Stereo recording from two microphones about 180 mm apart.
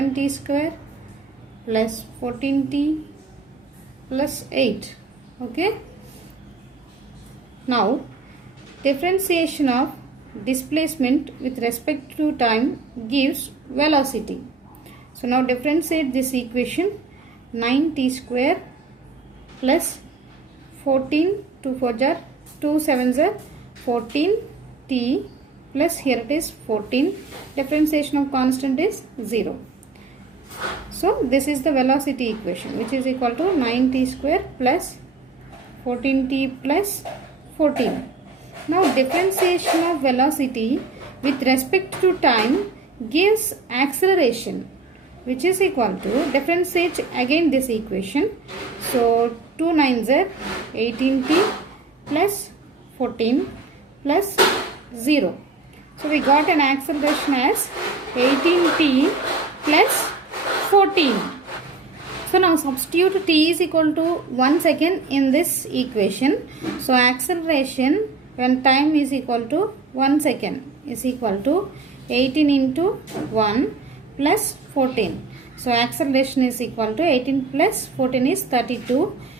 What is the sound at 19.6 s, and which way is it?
A woman's voice, 40° right (ahead or behind).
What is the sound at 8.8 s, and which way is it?
A woman's voice, 45° right (ahead or behind).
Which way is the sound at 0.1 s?
40° right (ahead or behind).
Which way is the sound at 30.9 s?
45° right (ahead or behind).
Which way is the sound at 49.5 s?
40° right (ahead or behind).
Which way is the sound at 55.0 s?
35° right (ahead or behind).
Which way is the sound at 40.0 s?
40° right (ahead or behind).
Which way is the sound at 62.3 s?
40° right (ahead or behind).